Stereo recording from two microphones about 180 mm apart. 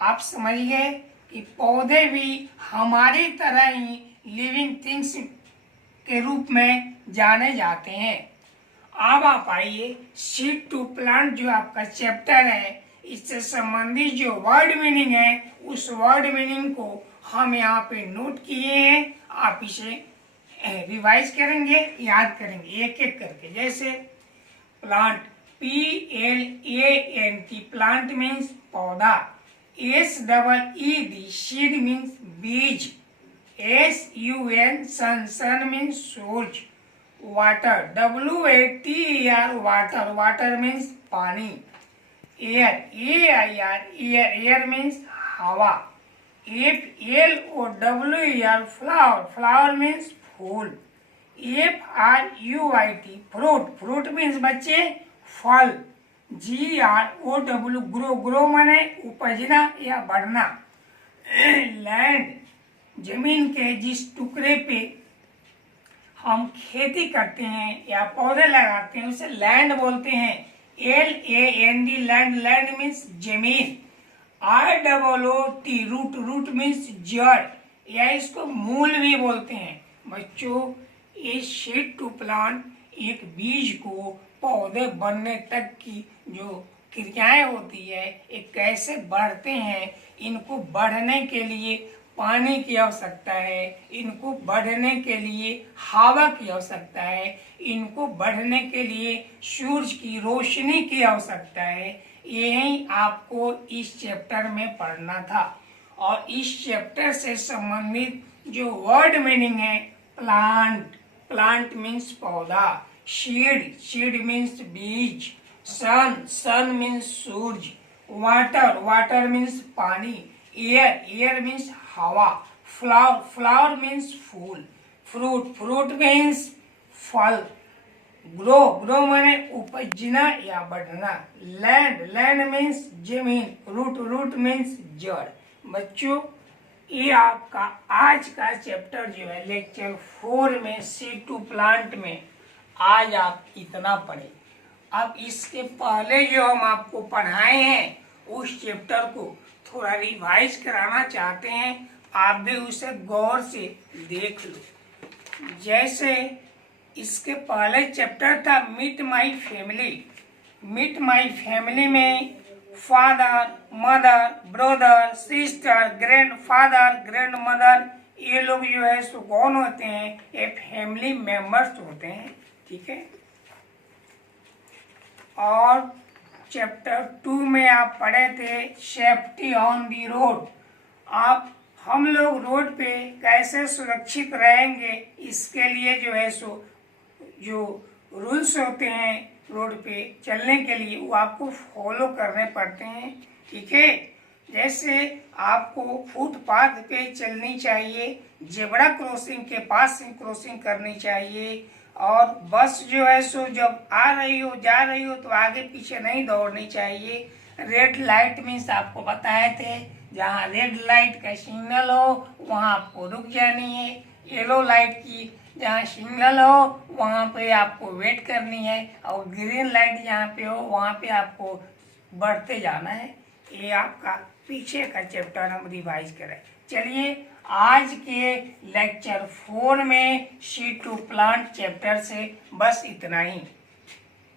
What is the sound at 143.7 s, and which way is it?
Speech, 20° left (ahead or behind).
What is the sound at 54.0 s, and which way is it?
Speech, 20° right (ahead or behind).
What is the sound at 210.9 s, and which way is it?
A woman's voice, 15° left (ahead or behind).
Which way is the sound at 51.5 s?
20° right (ahead or behind).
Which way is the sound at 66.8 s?
20° right (ahead or behind).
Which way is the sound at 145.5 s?
10° left (ahead or behind).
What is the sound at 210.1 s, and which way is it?
A woman's voice, 10° left (ahead or behind).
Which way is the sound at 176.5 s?
10° left (ahead or behind).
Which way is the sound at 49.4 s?
20° right (ahead or behind).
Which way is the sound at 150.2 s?
25° left (ahead or behind).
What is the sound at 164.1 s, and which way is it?
Speech, 10° left (ahead or behind).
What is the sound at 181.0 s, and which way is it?
Speech, 15° left (ahead or behind).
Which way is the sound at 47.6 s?
20° right (ahead or behind).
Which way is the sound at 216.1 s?
Centre (ahead or behind).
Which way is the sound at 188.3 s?
15° left (ahead or behind).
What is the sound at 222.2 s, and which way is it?
A woman's voice, 10° left (ahead or behind).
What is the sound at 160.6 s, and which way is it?
Speech, 25° left (ahead or behind).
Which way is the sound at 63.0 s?
15° right (ahead or behind).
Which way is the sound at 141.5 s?
5° left (ahead or behind).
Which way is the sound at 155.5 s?
20° left (ahead or behind).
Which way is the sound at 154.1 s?
25° left (ahead or behind).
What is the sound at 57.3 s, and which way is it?
Speech, 25° right (ahead or behind).